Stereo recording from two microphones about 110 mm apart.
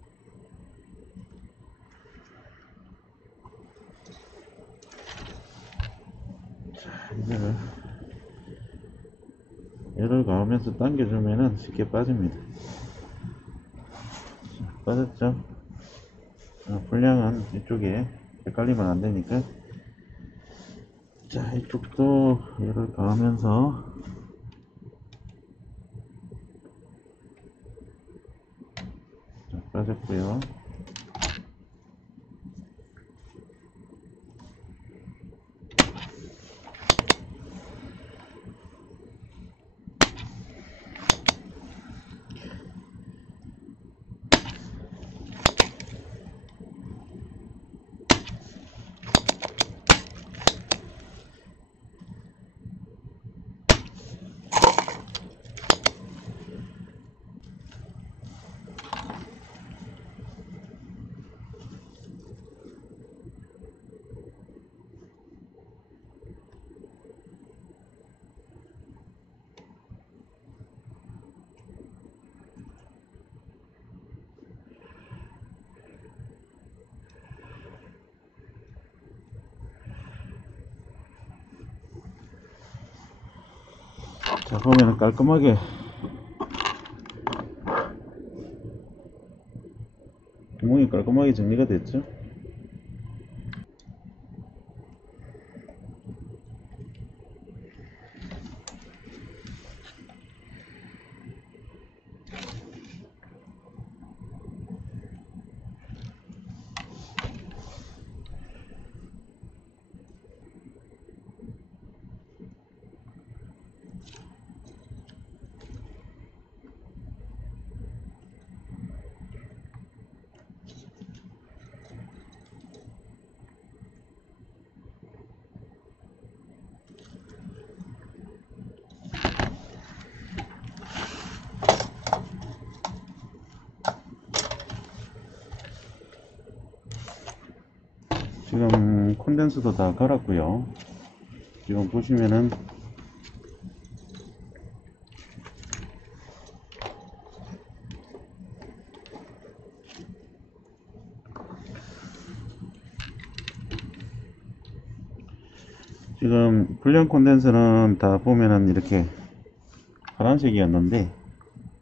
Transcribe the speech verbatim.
이거를 열을 가하면서 당겨주면은 쉽게 빠집니다. 빠졌죠? 분량은 이쪽에 헷갈리면 안 되니까. 자, 이쪽도 열을 가하면서 자, 빠졌고요. 자, 보면 깔끔하게 구멍이 깔끔하게 정리가 됐죠. 지금 콘덴서도 다 갈았고요. 지금 보시면은 지금 불량 콘덴서는 다 보면은 이렇게 파란색이었는데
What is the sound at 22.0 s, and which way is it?
Speech, 5° left (ahead or behind).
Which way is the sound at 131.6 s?
30° right (ahead or behind).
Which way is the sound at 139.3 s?
30° left (ahead or behind).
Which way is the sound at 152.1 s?
Centre (ahead or behind).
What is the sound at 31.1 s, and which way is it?
Typing, centre (ahead or behind).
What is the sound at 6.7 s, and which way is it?
Roaring cats, 30° left (ahead or behind).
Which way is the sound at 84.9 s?
40° left (ahead or behind).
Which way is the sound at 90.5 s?
30° left (ahead or behind).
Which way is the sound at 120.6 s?
Centre (ahead or behind).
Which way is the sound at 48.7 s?
25° right (ahead or behind).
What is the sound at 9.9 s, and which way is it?
Bird, 20° left (ahead or behind).